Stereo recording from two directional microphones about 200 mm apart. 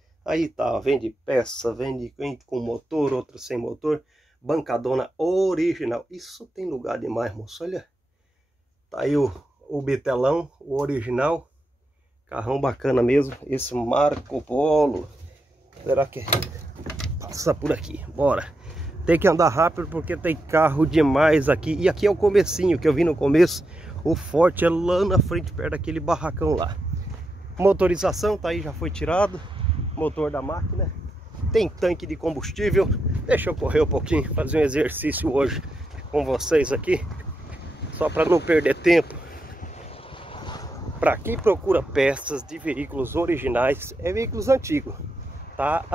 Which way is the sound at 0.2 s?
Centre (ahead or behind).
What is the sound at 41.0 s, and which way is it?
Speech, 10° right (ahead or behind).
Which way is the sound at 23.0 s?
5° left (ahead or behind).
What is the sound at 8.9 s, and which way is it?
Speech, centre (ahead or behind).